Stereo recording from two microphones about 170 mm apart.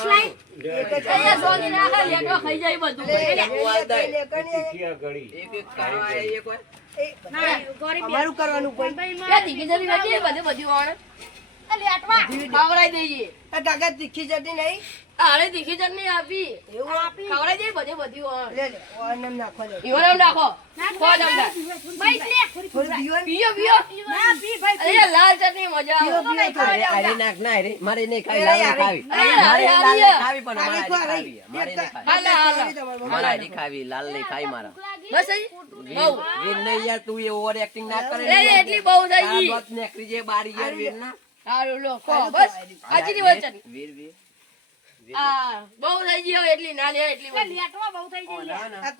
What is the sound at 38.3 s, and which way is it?
Speech, 75° right (ahead or behind).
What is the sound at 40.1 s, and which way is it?
Speech, 30° left (ahead or behind).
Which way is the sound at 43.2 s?
65° right (ahead or behind).